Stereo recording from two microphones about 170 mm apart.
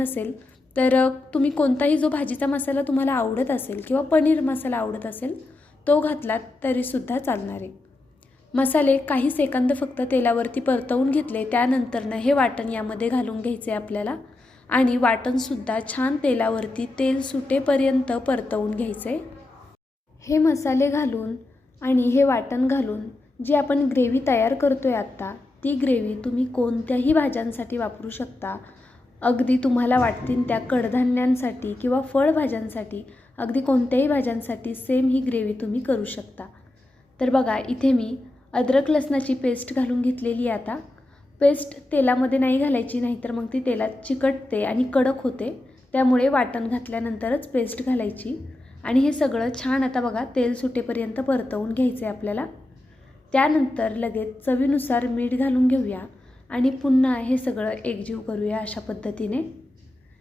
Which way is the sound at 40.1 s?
10° left (ahead or behind).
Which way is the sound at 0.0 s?
10° left (ahead or behind).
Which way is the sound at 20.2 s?
15° left (ahead or behind).